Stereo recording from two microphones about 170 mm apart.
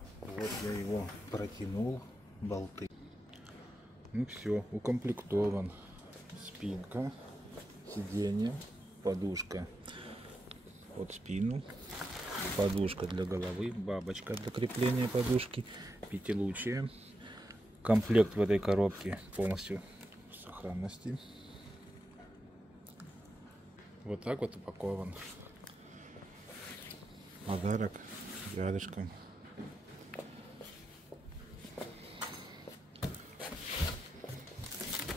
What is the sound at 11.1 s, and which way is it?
Speech, 45° right (ahead or behind).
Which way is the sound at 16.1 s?
5° right (ahead or behind).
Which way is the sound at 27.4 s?
40° right (ahead or behind).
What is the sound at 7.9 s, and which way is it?
Speech, 20° right (ahead or behind).